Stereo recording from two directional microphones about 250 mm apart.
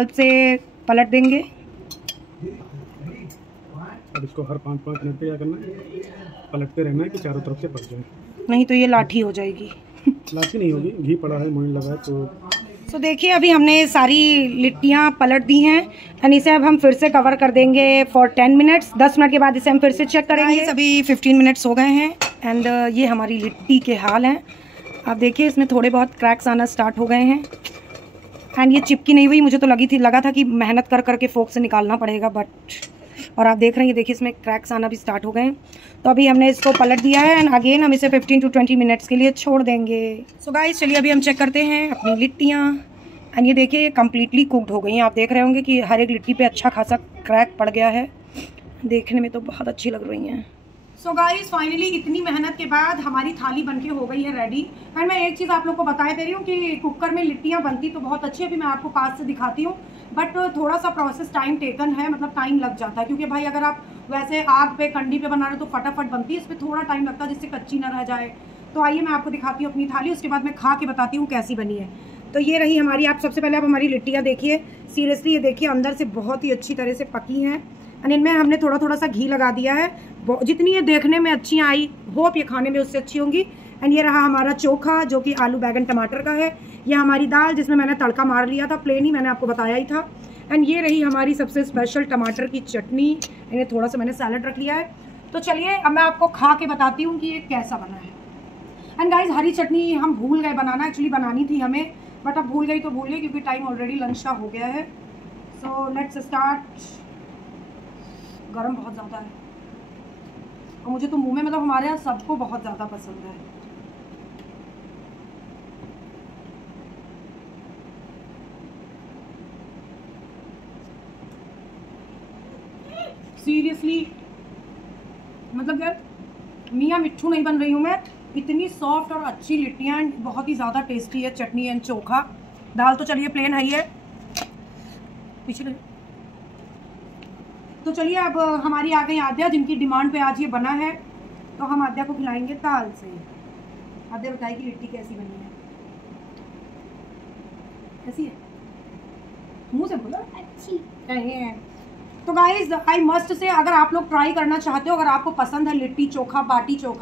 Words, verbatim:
से पलट देंगे अब इसको हर पाँच पाँच मिनट पे क्या करना है, पलटते रहना है कि चारों तरफ से पक जाए, नहीं तो ये लाठी हो जाएगी। लाठी नहीं होगी, घी पड़ा है, मोइन लगा है तो। तो देखिए अभी हमने सारी लिट्टियाँ पलट दी हैं एंड इसे अब हम फिर से कवर कर देंगे फॉर टेन मिनट्स। दस मिनट के बाद इसे हम फिर से चेक करेंगे। अभी फिफ्टीन मिनट्स हो गए हैं एंड ये हमारी लिट्टी के हाल हैं। आप देखिए इसमें थोड़े बहुत क्रैक्स आना स्टार्ट हो गए हैं एंड ये चिपकी नहीं हुई। मुझे तो लगी थी लगा था कि मेहनत कर करके फोक से निकालना पड़ेगा बट, और आप देख रहे हैं देखिए इसमें क्रैक्स आना भी स्टार्ट हो गए हैं। तो अभी हमने इसको पलट दिया है एंड अगेन हम इसे फिफ्टीन टू ट्वेंटी मिनट्स के लिए छोड़ देंगे। सो गाइस चलिए अभी हम चेक करते हैं अपनी लिट्टियाँ एंड ये देखिए कम्प्लीटली कुकड हो गई हैं। आप देख रहे होंगे कि हर एक लिट्टी पे अच्छा खासा क्रैक पड़ गया है, देखने में तो बहुत अच्छी लग रही हैं। सो गाइस फाइनली इतनी मेहनत के बाद हमारी थाली बनके हो गई है रेडी। एंड मैं एक चीज़ आप लोग को बताए दे रही हूँ कि कुकर में लिट्टियाँ बनती तो बहुत अच्छी है, अभी मैं आपको पास से दिखाती हूँ, बट थोड़ा सा प्रोसेस टाइम टेकन है, मतलब टाइम लग जाता है क्योंकि भाई अगर आप वैसे आग पे कंडी पे बना रहे हो तो फटाफट बनती है, इस पर थोड़ा टाइम लगता है जिससे कच्ची ना रह जाए। तो आइए मैं आपको दिखाती हूँ अपनी थाली, उसके बाद मैं खा के बताती हूँ कैसी बनी है। तो ये रही हमारी, आप सबसे पहले आप हमारी लिट्टियाँ देखिए, सीरियसली ये देखिए अंदर से बहुत ही अच्छी तरह से पकी हैं एंड इनमें हमने थोड़ा थोड़ा सा घी लगा दिया है। जितनी ये देखने में अच्छी आई होप ये खाने में उससे अच्छी होंगी। एंड ये रहा हमारा चोखा जो कि आलू बैगन टमाटर का है। ये हमारी दाल जिसमें मैंने तड़का मार लिया था, प्लेन ही मैंने आपको बताया ही था। एंड ये रही हमारी सबसे स्पेशल टमाटर की चटनी, इन्हें थोड़ा सा मैंने सैलड रख लिया है। तो चलिए अब मैं आपको खा के बताती हूँ कि ये कैसा बना है। एंड गाइज हरी चटनी हम भूल गए बनाना, एक्चुअली बनानी थी हमें बट अब भूल गई तो भूल गई क्योंकि टाइम ऑलरेडी लंच का हो गया है। So let's start. गरम बहुत ज़्यादा है और मुझे तो मुंह में, मतलब हमारे यहाँ सबको बहुत ज़्यादा पसंद है। सीरियसली मतलब यार मियाँ मिट्ठू नहीं बन रही हूँ मैं, इतनी सॉफ्ट और अच्छी लिट्टियाँ एंड बहुत ही ज़्यादा टेस्टी है चटनी एंड चोखा। दाल तो चलिए प्लेन है ही है, पिछले तो चलिए अब हमारी आ गई आद्या जिनकी डिमांड पे आज ये बना है, तो हम आद्या को खिलाएंगे दाल से। आद्या बताइए कि लिट्टी कैसी बनी है। कैसी है? मुंह से बोलो। अच्छी है। तो गाइज आई मस्ट से अगर आप लोग ट्राई करना चाहते हो, अगर आपको पसंद है लिट्टी चोखा बाटी चोखा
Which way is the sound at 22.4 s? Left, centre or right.
Centre.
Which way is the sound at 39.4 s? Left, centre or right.
Centre.